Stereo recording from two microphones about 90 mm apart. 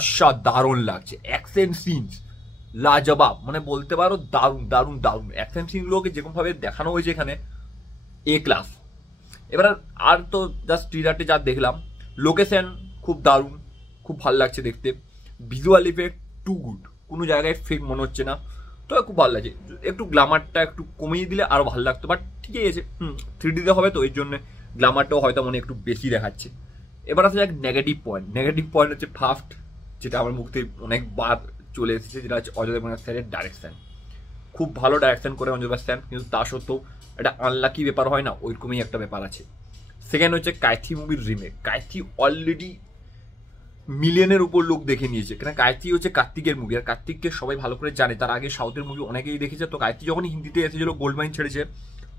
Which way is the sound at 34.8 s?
20° left (ahead or behind).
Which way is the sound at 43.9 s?
20° left (ahead or behind).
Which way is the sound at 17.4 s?
15° left (ahead or behind).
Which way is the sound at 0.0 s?
15° left (ahead or behind).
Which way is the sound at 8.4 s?
20° left (ahead or behind).